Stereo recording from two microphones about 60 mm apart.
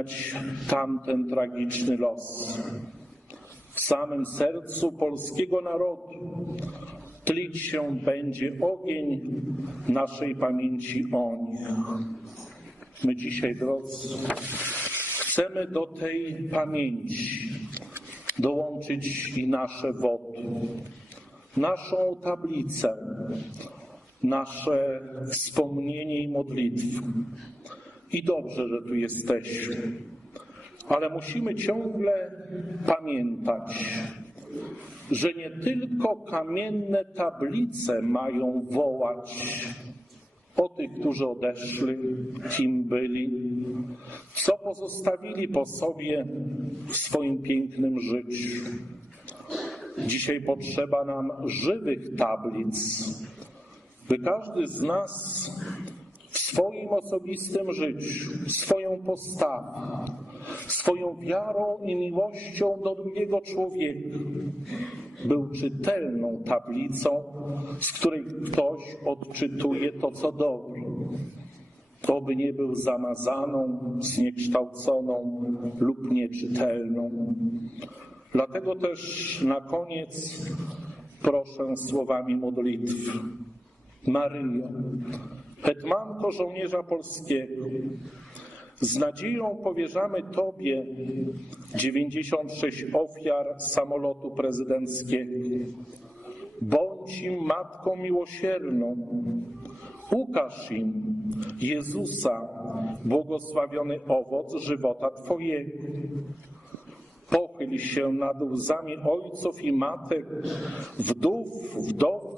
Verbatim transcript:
tamten tragiczny los. W samym sercu polskiego narodu tlić się będzie ogień naszej pamięci o nich. My dzisiaj, drodzy, chcemy do tej pamięci dołączyć i nasze wotum, naszą tablicę, nasze wspomnienie i modlitwę. I dobrze, że tu jesteśmy. Ale musimy ciągle pamiętać, że nie tylko kamienne tablice mają wołać o tych, którzy odeszli, kim byli, co pozostawili po sobie w swoim pięknym życiu. Dzisiaj potrzeba nam żywych tablic, by każdy z nas w swoim osobistym życiu, swoją postawą, swoją wiarą i miłością do drugiego człowieka był czytelną tablicą, z której ktoś odczytuje to, co dobre. Oby nie był zamazaną, zniekształconą lub nieczytelną. Dlatego też na koniec proszę słowami modlitw. Maryjo, hetmanko żołnierza polskiego, z nadzieją powierzamy Tobie dziewięćdziesiąt sześć ofiar samolotu prezydenckiego. Bądź im Matką miłosierną. Ukaż im Jezusa, błogosławiony owoc żywota Twojego. Pochyl się nad łzami ojców i matek, wdów, wdowców,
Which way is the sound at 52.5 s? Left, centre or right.
Centre.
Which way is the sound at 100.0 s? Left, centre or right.
Centre.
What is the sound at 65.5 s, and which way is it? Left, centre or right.
A man's voice, left.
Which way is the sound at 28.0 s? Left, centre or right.
Left.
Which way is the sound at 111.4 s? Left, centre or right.
Left.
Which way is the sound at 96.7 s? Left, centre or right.
Centre.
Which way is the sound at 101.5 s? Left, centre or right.
Left.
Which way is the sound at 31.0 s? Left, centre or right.
Left.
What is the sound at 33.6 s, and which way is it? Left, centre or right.
A man's voice, left.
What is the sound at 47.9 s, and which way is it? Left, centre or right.
A man's voice, left.